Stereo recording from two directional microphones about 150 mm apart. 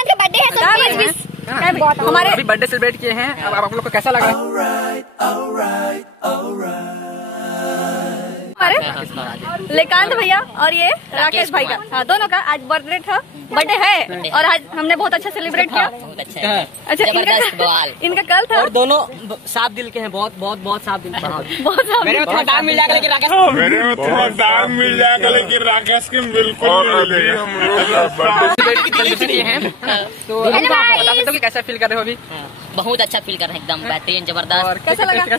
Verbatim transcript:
Birthday है तो हमारे अभी बर्थडे सेलिब्रेट किए हैं। अब आप लोग को कैसा लगा? लेकांत भैया और ये राकेश भाई का, हाँ दोनों का आज बर्थडे था, बर्थडे है और आज हमने बहुत अच्छा सेलिब्रेट किया। अच्छा इनका इनका कल था और दोनों साफ दिल के हैं, बहुत बहुत बहुत साफ दिल के, बहुत साफ। मेरे में थोड़ा दाम मिल जाएगा लेकिन राकेश मेरे में थोड़ा दाम मिल जाएगा लेकिन राकेश के बिल्कुल तो कैसा फील कर रहे हो अभी? बहुत अच्छा फील कर रहे हैं, एकदम बेहतरीन जबरदस्त। कैसा लगा?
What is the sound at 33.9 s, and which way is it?
Speech, 30° right (ahead or behind).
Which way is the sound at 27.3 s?
10° left (ahead or behind).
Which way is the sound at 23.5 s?
30° right (ahead or behind).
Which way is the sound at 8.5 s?
10° left (ahead or behind).